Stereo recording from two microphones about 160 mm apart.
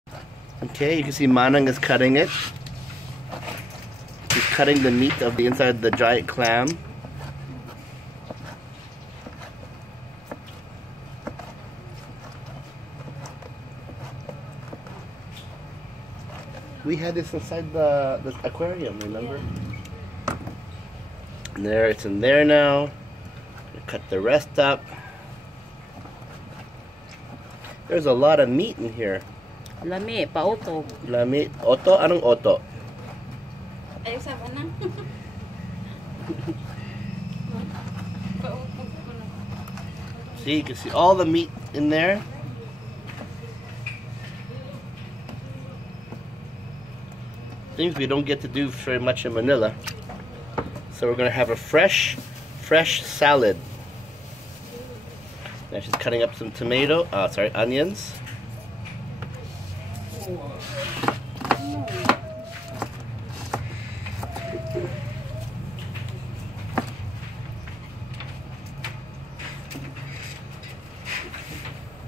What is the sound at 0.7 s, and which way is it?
Speech, 5° right (ahead or behind).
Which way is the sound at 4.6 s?
10° right (ahead or behind).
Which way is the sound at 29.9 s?
Centre (ahead or behind).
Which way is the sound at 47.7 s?
5° right (ahead or behind).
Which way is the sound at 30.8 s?
20° right (ahead or behind).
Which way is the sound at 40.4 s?
Centre (ahead or behind).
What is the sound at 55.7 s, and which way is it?
Speech, centre (ahead or behind).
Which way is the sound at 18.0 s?
20° right (ahead or behind).